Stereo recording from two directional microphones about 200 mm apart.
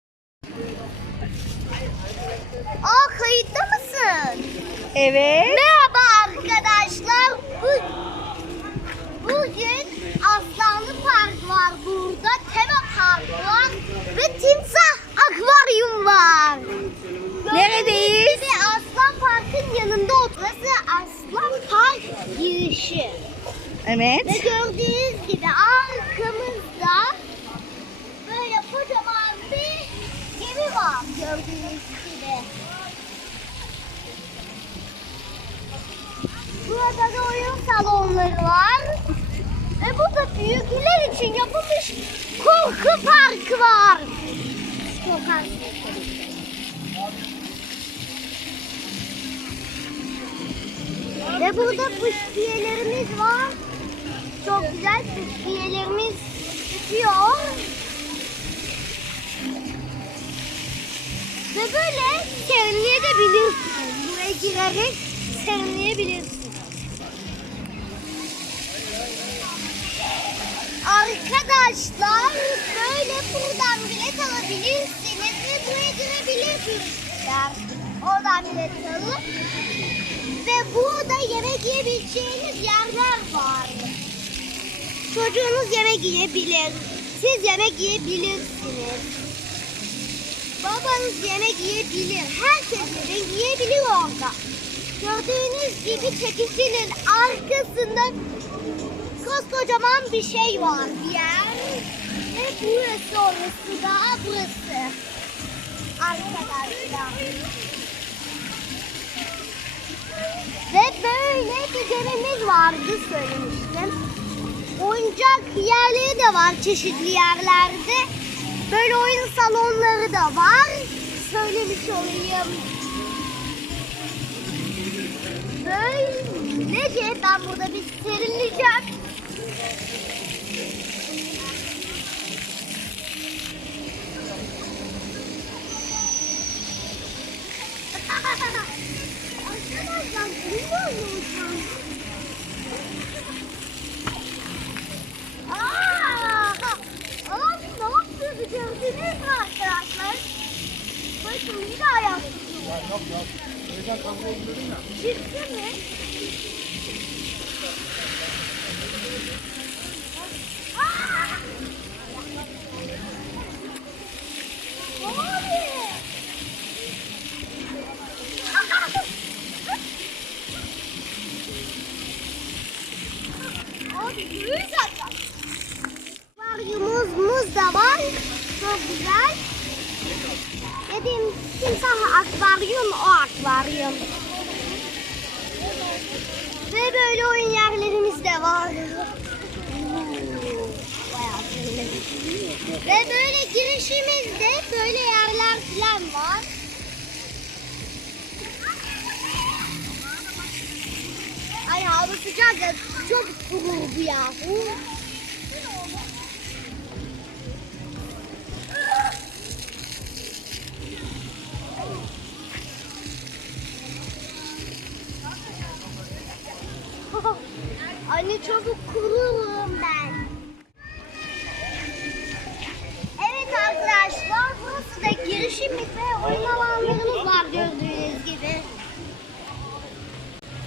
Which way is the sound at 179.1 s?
15° right (ahead or behind).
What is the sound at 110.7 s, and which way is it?
A child's voice, 5° left (ahead or behind).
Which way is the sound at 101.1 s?
40° left (ahead or behind).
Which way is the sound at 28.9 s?
55° left (ahead or behind).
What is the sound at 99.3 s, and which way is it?
Speech, centre (ahead or behind).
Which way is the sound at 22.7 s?
25° right (ahead or behind).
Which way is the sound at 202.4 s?
55° right (ahead or behind).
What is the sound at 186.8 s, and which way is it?
Speech, 5° right (ahead or behind).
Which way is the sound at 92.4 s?
Centre (ahead or behind).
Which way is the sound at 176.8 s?
15° right (ahead or behind).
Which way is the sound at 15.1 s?
15° right (ahead or behind).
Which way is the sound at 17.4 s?
5° right (ahead or behind).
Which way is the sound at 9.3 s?
10° right (ahead or behind).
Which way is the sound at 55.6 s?
5° right (ahead or behind).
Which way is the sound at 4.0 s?
10° right (ahead or behind).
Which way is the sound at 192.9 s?
50° right (ahead or behind).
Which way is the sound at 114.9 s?
Centre (ahead or behind).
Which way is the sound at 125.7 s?
Centre (ahead or behind).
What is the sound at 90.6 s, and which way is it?
A child's voice, centre (ahead or behind).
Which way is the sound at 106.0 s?
Centre (ahead or behind).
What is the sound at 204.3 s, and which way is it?
A child's voice, 55° right (ahead or behind).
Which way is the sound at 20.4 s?
15° right (ahead or behind).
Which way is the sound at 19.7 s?
10° right (ahead or behind).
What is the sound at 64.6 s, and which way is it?
Speech, 5° left (ahead or behind).